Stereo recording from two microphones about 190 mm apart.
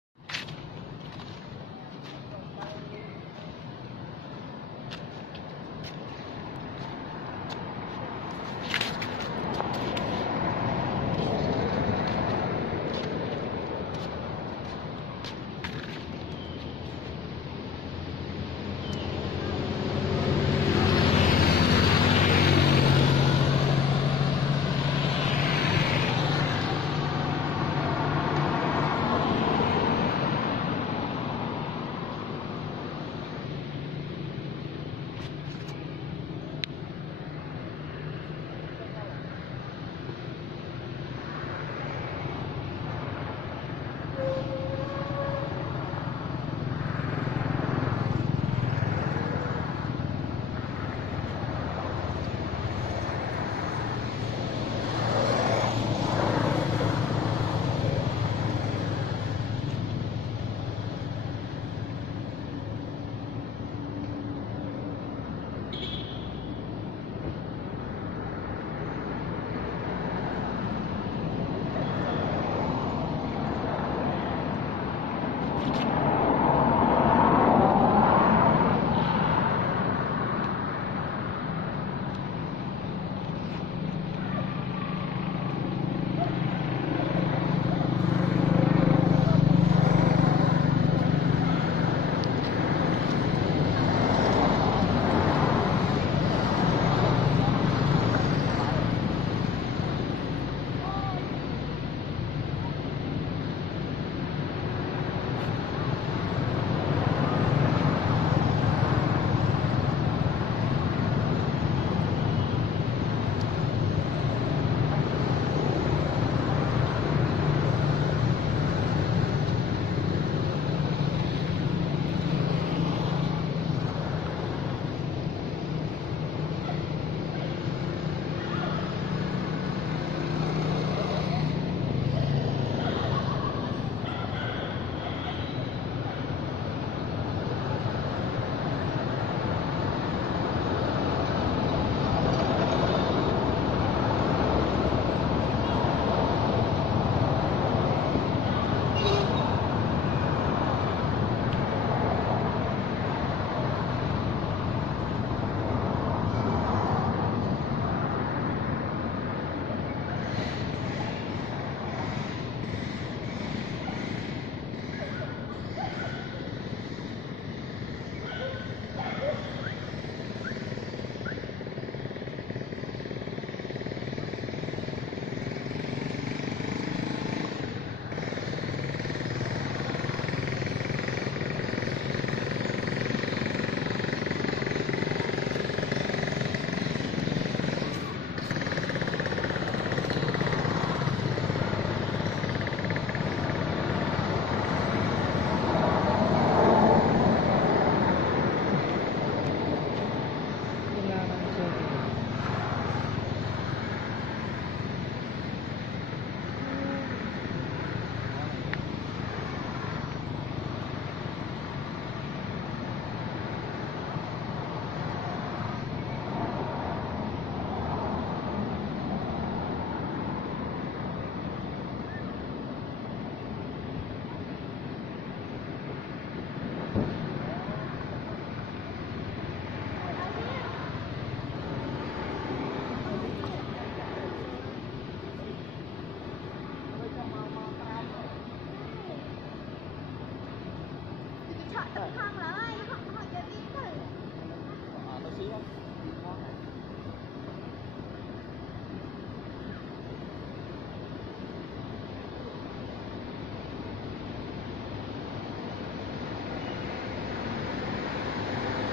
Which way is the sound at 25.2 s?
45° left (ahead or behind).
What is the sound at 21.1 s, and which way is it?
Vehicle, 45° left (ahead or behind).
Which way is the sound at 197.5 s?
50° right (ahead or behind).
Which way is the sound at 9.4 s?
50° right (ahead or behind).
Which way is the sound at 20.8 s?
20° left (ahead or behind).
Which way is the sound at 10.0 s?
45° right (ahead or behind).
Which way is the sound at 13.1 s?
60° right (ahead or behind).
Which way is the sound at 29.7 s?
55° left (ahead or behind).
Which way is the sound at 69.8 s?
60° right (ahead or behind).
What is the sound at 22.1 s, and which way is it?
Vehicle, 45° left (ahead or behind).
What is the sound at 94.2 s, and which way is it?
Vehicle, 35° right (ahead or behind).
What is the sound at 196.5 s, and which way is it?
Vehicle, 30° right (ahead or behind).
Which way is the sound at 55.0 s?
50° right (ahead or behind).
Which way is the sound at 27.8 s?
5° right (ahead or behind).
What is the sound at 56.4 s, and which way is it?
Vehicle, 10° left (ahead or behind).